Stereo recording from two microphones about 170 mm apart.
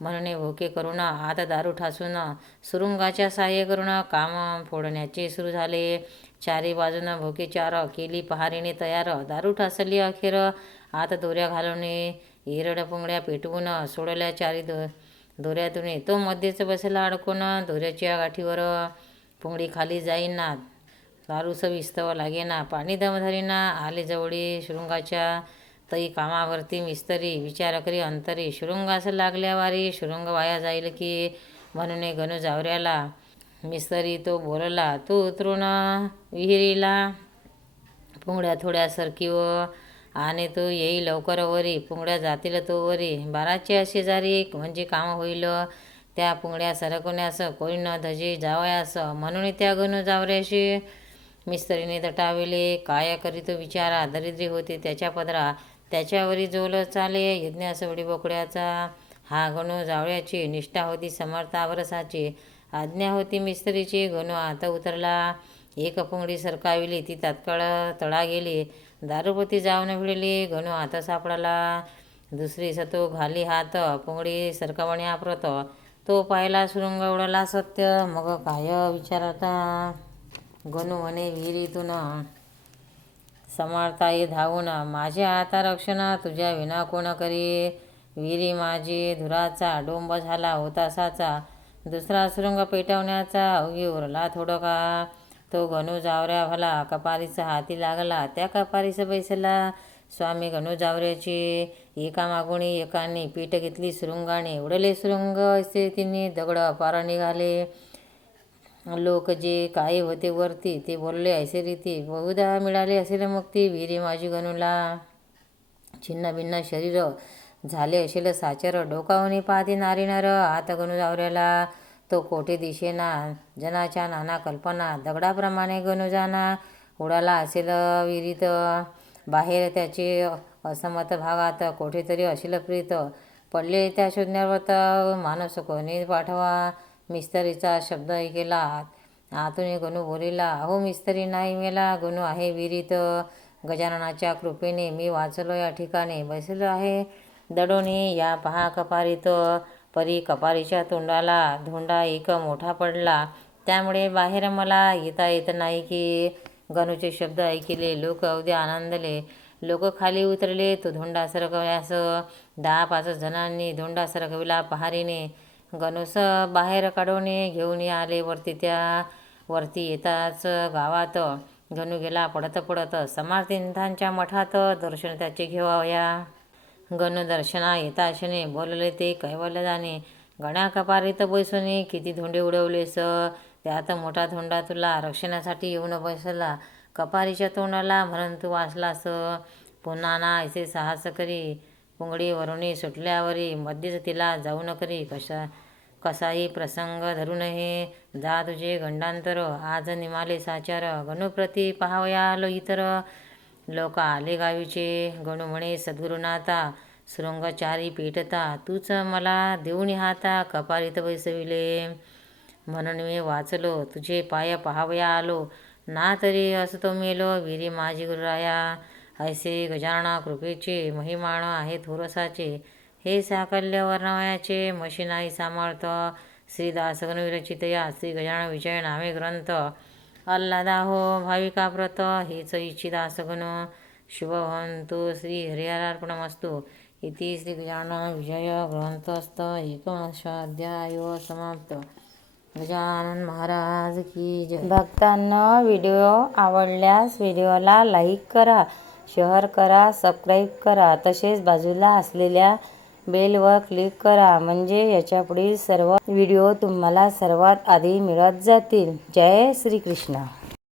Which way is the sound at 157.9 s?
50° right (ahead or behind).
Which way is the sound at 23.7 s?
Centre (ahead or behind).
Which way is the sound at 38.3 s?
Centre (ahead or behind).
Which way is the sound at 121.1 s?
55° right (ahead or behind).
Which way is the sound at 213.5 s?
10° left (ahead or behind).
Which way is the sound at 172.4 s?
50° right (ahead or behind).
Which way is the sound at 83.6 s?
10° left (ahead or behind).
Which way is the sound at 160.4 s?
50° right (ahead or behind).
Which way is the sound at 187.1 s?
10° left (ahead or behind).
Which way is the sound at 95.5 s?
5° left (ahead or behind).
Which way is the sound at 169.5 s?
15° right (ahead or behind).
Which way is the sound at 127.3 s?
5° left (ahead or behind).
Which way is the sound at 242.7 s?
20° left (ahead or behind).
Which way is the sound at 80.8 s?
10° left (ahead or behind).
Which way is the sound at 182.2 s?
45° right (ahead or behind).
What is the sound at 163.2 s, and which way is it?
Speech, 50° right (ahead or behind).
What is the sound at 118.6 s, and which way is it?
A woman's voice, 5° left (ahead or behind).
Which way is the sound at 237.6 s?
20° left (ahead or behind).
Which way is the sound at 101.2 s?
40° left (ahead or behind).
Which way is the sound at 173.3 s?
10° left (ahead or behind).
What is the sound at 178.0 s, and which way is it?
Speech, 50° right (ahead or behind).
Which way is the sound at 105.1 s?
5° left (ahead or behind).